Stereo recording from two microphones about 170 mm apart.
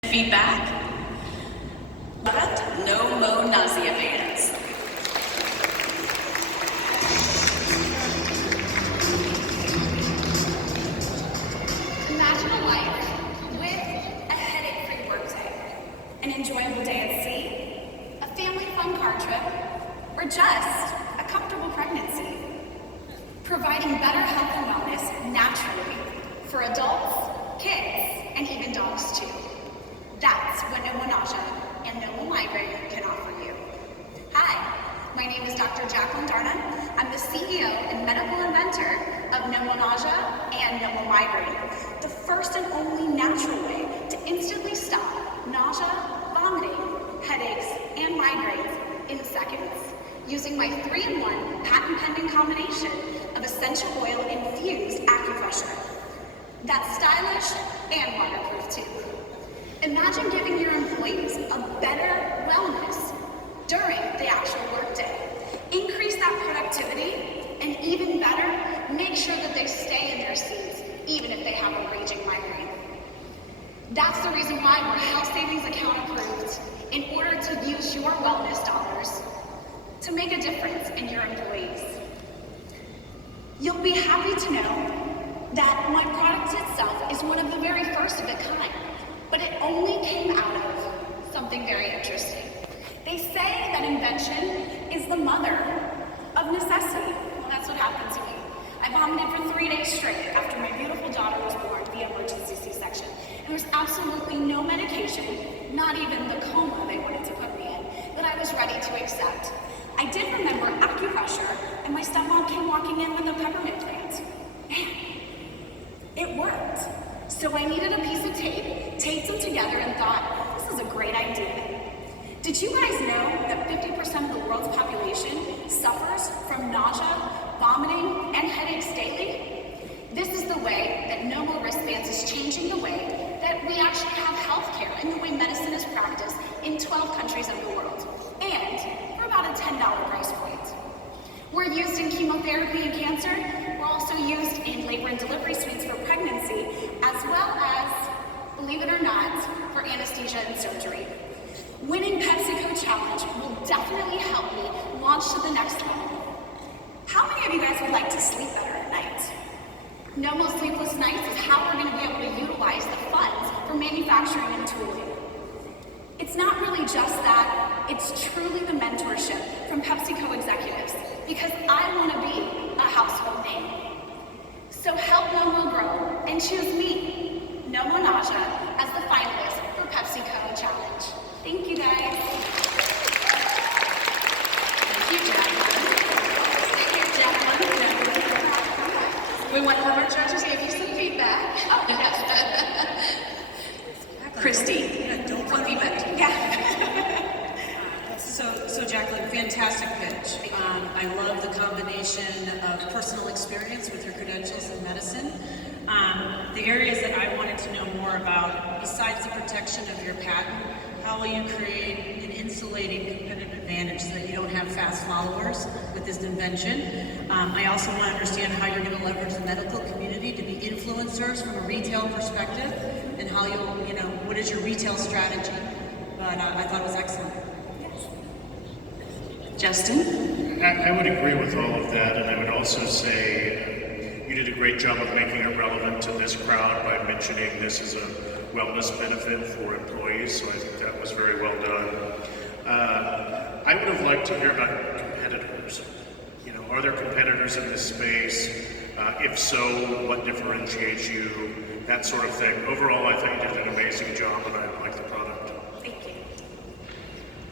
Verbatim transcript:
Feedback? No Mo nausea fans. Imagine a life with a headache-free workday, an enjoyable day at sea, a family fun car trip, or just a comfortable pregnancy. Providing better health and wellness naturally for adults, kids, and even dogs too. That's what No Mo Nausea and No Mo Migraine can offer you. Hi, my name is Doctor Jacqueline Darna. I'm the C E O and medical inventor of No Mo Nausea and No Mo Migraine, the first and only natural way to instantly stop nausea, vomiting, headaches, and migraines in seconds using my three in one patent-pending combination of essential oil infused acupressure. That's stylish and waterproof too. Imagine giving your employees a better wellness during the actual workday. Increase that productivity, and even better, make sure that they stay in their seats, even if they have a raging migraine. That's the reason why we're Health Savings Account approved, in order to use your wellness dollars to make a difference in your employees. You'll be happy to know that my product itself is one of the very first of its kind. But it only came out of something very interesting. They say that invention is the mother of necessity. Well, that's what happened to me. I vomited for three days straight after my beautiful daughter was born via emergency C-section. And there was absolutely no medication, not even the coma they wanted to put me in, that I was ready to accept. I did remember acupressure, and my stepmom came walking in with a peppermint plant. Man, it worked. So I needed a piece of tape, taped them together, and thought, this is a great idea. Did you guys know that fifty percent of the world's population suffers from nausea, vomiting, and headaches daily? This is the way that No Mo Wristbands is changing the way that we actually have healthcare and the way medicine is practiced in twelve countries of the world, and for about a ten dollar price point. We're used in chemotherapy and cancer. We're also used in labor and delivery suites for pregnancy, as well as, believe it or not, for anesthesia and surgery. Winning PepsiCo Challenge will definitely help me launch to the next level. How many of you guys would like to sleep better at night? No Mo Sleepless Nights is how we're going to be able to utilize the funds for manufacturing and tooling. It's not really just that, it's truly the mentorship from PepsiCo executives, because I want to be a household name. So help No Mo grow and choose me, No Mo Nausea, as the finalist for PepsiCo Challenge. Thank you guys. Thank you, Jacqueline. Stay here, Jacqueline. We want to have our judges give you some feedback. Oh, yes. Christy, what feedback? Yeah. so, so Jacqueline, fantastic pitch. Um, I love the combination of personal experience with your credentials in medicine. Um, the areas that I wanted to know more about, besides the protection of your patent, how will you create an insulating competitive advantage so that you don't have fast followers with this invention? Um, I also want to understand how you're going to leverage the medical community to be influencers from a retail perspective, and how you'll, you know, what is your retail strategy? But uh, I thought it was excellent. Justin? I, I would agree with all of that, and I would also say uh, you did a great job of making it relevant to this crowd by mentioning this as a wellness benefit for employees, so I think that was very well done. Uh, I would have liked to hear about competitors. You know, are there competitors in this space? Uh, if so, what differentiates you? That sort of thing. Overall, I think you did an amazing job, and I like the product.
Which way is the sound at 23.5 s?
45° left (ahead or behind).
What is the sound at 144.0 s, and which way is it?
A woman's voice, 55° left (ahead or behind).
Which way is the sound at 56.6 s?
60° left (ahead or behind).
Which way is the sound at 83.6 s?
55° left (ahead or behind).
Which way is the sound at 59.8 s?
55° left (ahead or behind).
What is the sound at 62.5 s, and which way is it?
A woman's voice, 55° left (ahead or behind).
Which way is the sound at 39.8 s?
55° left (ahead or behind).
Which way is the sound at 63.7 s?
60° left (ahead or behind).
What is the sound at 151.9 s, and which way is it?
A woman's voice, 50° left (ahead or behind).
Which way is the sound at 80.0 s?
60° left (ahead or behind).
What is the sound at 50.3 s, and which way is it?
A woman's voice, 55° left (ahead or behind).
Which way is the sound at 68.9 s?
50° left (ahead or behind).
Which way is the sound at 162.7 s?
50° left (ahead or behind).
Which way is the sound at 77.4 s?
60° left (ahead or behind).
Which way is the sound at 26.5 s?
50° left (ahead or behind).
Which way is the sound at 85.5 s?
50° left (ahead or behind).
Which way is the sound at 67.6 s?
50° left (ahead or behind).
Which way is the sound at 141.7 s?
55° left (ahead or behind).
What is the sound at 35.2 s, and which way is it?
A woman's voice, 55° left (ahead or behind).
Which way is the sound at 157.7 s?
50° left (ahead or behind).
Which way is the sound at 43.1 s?
55° left (ahead or behind).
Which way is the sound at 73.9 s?
50° left (ahead or behind).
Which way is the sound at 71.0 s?
50° left (ahead or behind).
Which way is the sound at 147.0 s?
50° left (ahead or behind).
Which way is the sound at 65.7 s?
70° left (ahead or behind).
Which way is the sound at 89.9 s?
50° left (ahead or behind).